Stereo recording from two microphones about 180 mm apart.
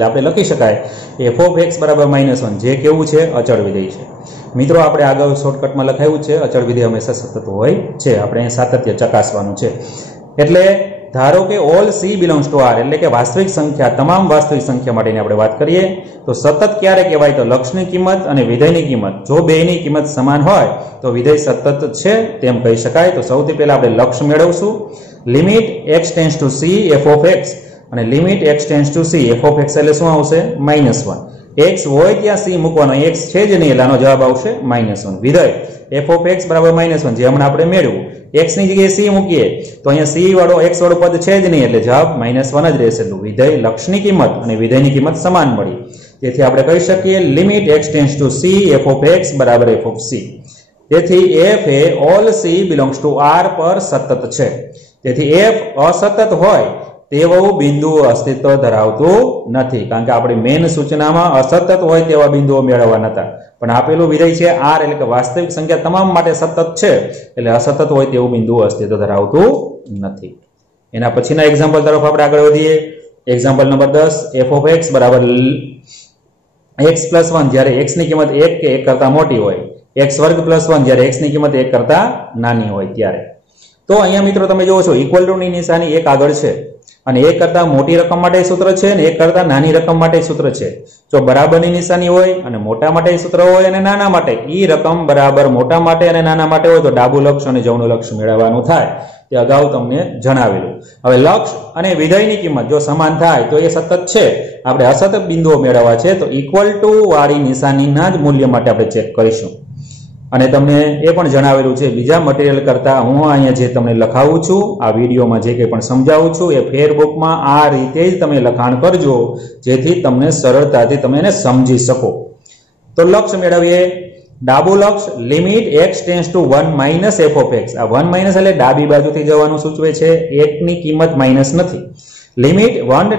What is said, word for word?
આપણે લખી શકાય એફ ઓફ એક્સ બરાબર માઇનસ વન, જે કેવું છે અચળ વિધેય છે। મિત્રો આપણે આગળ શોર્ટકટમાં લખાયું છે અચળ વિધેય હંમેશા સતત હોય છે, આપણે સાતત્ય ચકાસવાનું છે। એટલે ધારો કે all C belongs to R, એટલે કે વાસ્તવિક સંખ્યા, તમામ વાસ્તવિક સંખ્યા માટેની આપણે વાત કરીએ તો સતત ક્યારે કહેવાય? તો લક્ષની કિંમત અને વિધેયની કિંમત જો બેની કિંમત સમાન હોય તો વિધેય સતત છે તેમ કહી શકાય। તો સૌથી પહેલા આપણે લક્ષ મેળવશું, limit x tends to c f of x અને limit x tends to c f of x એટલે શું આવશે? Minus one. x હોય ત્યાં c મૂકવાનો, x છે જ નહીં એટલે આનો જવાબ આવશે માઇનસ વન। વિધેય f of x બરાબર માઇનસ વન, જે હમણાં આપણે મેળવ્યું, x ની જગ્યાએ c મૂકીએ તો અહીંયા c વાળો x વાળો પદ છે જ નહીં એટલે જવાબ માઇનસ વન જ રહેશે। વિધેય લક્ષની કિંમત અને વિધેયની કિંમત સમાન મળી, તેથી આપણે કહી શકીએ limit x tends to c f of x બરાબર f of c। તેથી f A all c belongs to r પર સતત છે। તેથી f અસતત હોય તેવું બિંદુ અસ્તિત્વ ધરાવતું નથી, કારણ કે આપણે મેન સૂચનામાં અસતત હોય તેવા બિંદુઓ મેળવવા નતા, પણ આપેલું વિધેય છે r એટલે કે વાસ્તવિક સંખ્યા તમામ માટે સતત છે એટલે અસતત હોય તેવું બિંદુ અસ્તિત્વ ધરાવતું નથી। એના પછીના એક્ઝામ્પલ તરફ આપણે આગળ વધીએ। એક્ઝામ્પલ નંબર દસ, f of x બરાબર x પ્લસ વન, જ્યારે x ની કિંમત એક કે એક કરતા મોટી હોય, x વર્ગ પ્લસ વન જ્યારે x ની કિંમત એક કરતા નાની હોય ત્યારે। તો અહીંયા મિત્રો તમે જોવો છો ઇક્વલ ટુ ની નિશાની એક આગળ છે અને એક કરતા મોટી રકમ માટે સૂત્ર છે અને એક કરતા નાની રકમ માટે સૂત્ર છે। જો બરાબરની નિશાની હોય અને મોટા માટે સૂત્ર હોય અને નાના માટે ઈ રકમ બરાબર મોટા માટે અને નાના માટે હોય તો ડાબું લક્ષ અને જમણું લક્ષ મેળવવાનું થાય, તે અગાઉ તમને જણાવેલું। હવે લક્ષ અને વિધેયની કિંમત જો સમાન થાય તો એ સતત છે, આપણે અસતત બિંદુઓ મેળવવા છે તો ઇક્વલ ટુ વાળી નિશાનીના જ મૂલ્ય માટે આપણે ચેક કરીશું। અને તમને એ પણ જણાવેલું છે બીજા મટીરિયલ કરતા હું અહીંયા જે તમને લખાવું છું, આ વિડીયોમાં જે કંઈ પણ સમજાવું છું એ ફેરબુકમાં આ રીતે જ તમે લખાણ કરજો, જેથી તમને સરળતાથી તમે એને સમજી શકો। તો લક્ષ મેળવીએ, ડાબું લક્ષ limit x tends to one minus f of x, આ વન માઇનસ એટલે ડાબી બાજુથી જવાનું સૂચવે છે, એક ની કિંમત માઇનસ નથી। Limit one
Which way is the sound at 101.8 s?
15° right (ahead or behind).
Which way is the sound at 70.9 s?
15° right (ahead or behind).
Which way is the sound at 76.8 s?
20° right (ahead or behind).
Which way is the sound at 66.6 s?
15° right (ahead or behind).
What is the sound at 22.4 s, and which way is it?
A man's voice, 20° right (ahead or behind).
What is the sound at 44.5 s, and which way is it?
A man's voice, 15° right (ahead or behind).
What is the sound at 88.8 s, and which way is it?
A man's voice, 15° right (ahead or behind).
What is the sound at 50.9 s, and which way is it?
A man's voice, 20° right (ahead or behind).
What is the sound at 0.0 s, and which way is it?
A man's voice, 20° right (ahead or behind).